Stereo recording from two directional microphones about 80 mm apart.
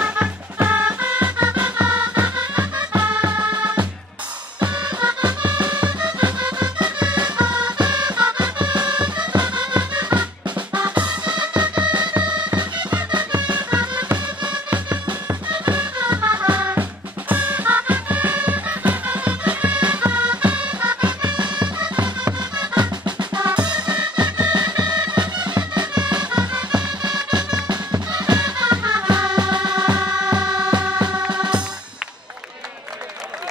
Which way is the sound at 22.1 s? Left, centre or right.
Right.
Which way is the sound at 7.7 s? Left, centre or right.
Right.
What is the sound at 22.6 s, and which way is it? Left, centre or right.
Drum, right.